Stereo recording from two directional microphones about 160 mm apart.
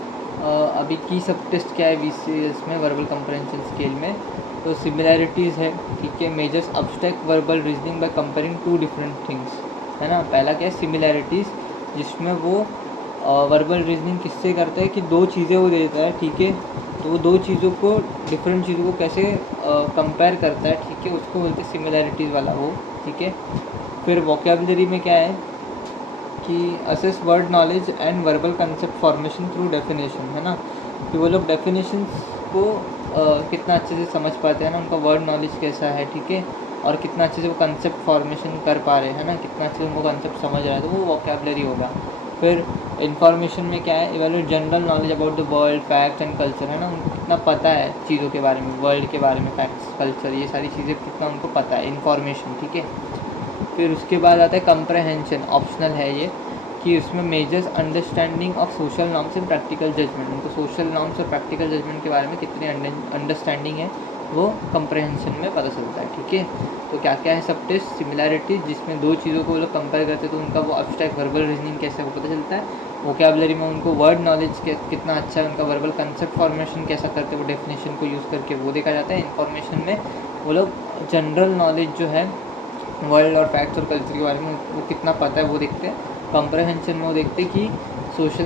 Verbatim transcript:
अभी की सब टेस्ट क्या है वी सी एस में, वर्बल कंप्रेंशन स्केल में, तो सिमिलैरिटीज़ है, ठीक है। Measures abstract verbal reasoning by comparing to different things, है ना। पहला क्या है, सिमिलैरिटीज़, जिसमें वो वर्बल रीजनिंग किससे करता है कि दो चीज़ें वो देता है, ठीक है, तो वो दो चीज़ों को, डिफरेंट चीज़ों को कैसे कंपेयर करता है, ठीक है, उसको बोलते हैं सिमिलैरिटीज़ वाला वो, ठीक है। फिर वोकैबुलरी में क्या है कि assess word knowledge and verbal concept formation through definition, है ना, कि वो लोग डेफिनेशन को uh, कितना अच्छे से समझ पाते हैं ना, उनका वर्ड नॉलेज कैसा है, ठीक है, और कितना अच्छे से वो कंसेप्ट फॉर्मेशन कर पा रहे हैं ना, कितना अच्छे से उनको कंसेप्ट समझ रहा है, तो वो वोकैबुलरी होगा। फिर इंफॉर्मेशन में क्या है, evaluate general knowledge about the world, facts and culture, है ना, उनको कितना पता है चीज़ों के बारे में, वर्ल्ड के बारे में, फैक्ट्स, कल्चर, ये सारी चीज़ें कितना उनको पता है, इन्फॉर्मेशन, ठीक है। फिर उसके बाद आता है कंप्रहेंशन, ऑप्शनल है ये, कि उसमें measures understanding of social norms and practical judgement, उनको सोशल नॉर्म्स और प्रैक्टिकल जजमेंट के बारे में कितनी अंडरस्टैंडिंग है वो कंप्रहेंशन में पता चलता है, ठीक है। तो क्या क्या है सब टेस्ट, सिमिलैरिटी, जिसमें दो चीज़ों को वो लोग कंपेयर करते हैं तो उनका वो अब्स्ट्रैक्ट वर्बल रीजनिंग कैसे वो पता चलता है। वोकैबुलरी में उनको वर्ड नॉलेज के कितना अच्छा है, उनका वर्बल कंसेप्ट फॉर्मेशन कैसा करते हैं वो डेफिनेशन को यूज़ करके वो देखा जाता है। इन्फॉर्मेशन में वो लोग जनरल नॉलेज जो है वर्ल्ड और फैक्ट्स और कल्चर के बारे में वो कितना पता है वो देखते हैं। कंप्रहेंशन में वो देखते हैं कि सोशल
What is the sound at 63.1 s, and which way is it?
Speech, 50° left (ahead or behind).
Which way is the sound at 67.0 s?
55° left (ahead or behind).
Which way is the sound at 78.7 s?
60° left (ahead or behind).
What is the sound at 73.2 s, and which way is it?
Speech, 50° left (ahead or behind).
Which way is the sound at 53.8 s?
55° left (ahead or behind).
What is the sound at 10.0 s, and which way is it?
Speech, 45° left (ahead or behind).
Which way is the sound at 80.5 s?
55° left (ahead or behind).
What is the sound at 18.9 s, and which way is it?
Speech, 45° left (ahead or behind).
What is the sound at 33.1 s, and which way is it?
Speech, 50° left (ahead or behind).